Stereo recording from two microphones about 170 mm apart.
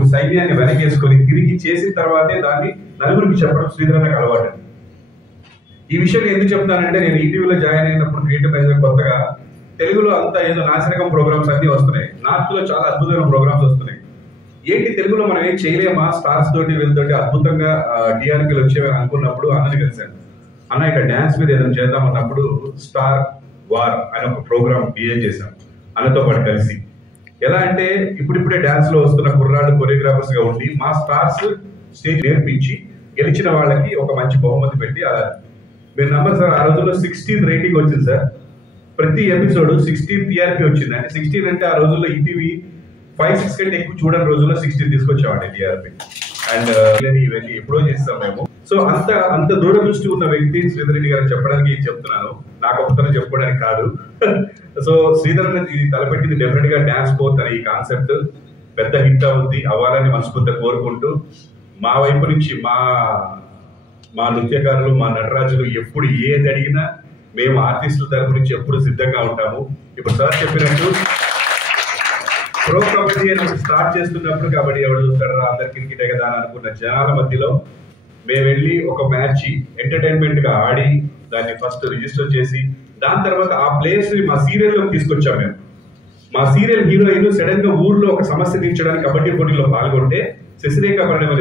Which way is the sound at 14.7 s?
35° right (ahead or behind).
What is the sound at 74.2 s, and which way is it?
A man's voice, 40° right (ahead or behind).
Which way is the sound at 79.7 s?
35° right (ahead or behind).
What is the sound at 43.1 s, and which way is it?
A man's voice, 40° right (ahead or behind).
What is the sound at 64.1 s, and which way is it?
A man's voice, 40° right (ahead or behind).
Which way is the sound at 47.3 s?
45° right (ahead or behind).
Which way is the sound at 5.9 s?
35° right (ahead or behind).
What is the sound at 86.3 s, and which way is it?
A man's voice, 40° right (ahead or behind).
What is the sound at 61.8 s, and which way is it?
A man's voice, 40° right (ahead or behind).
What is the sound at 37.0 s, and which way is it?
A man's voice, 40° right (ahead or behind).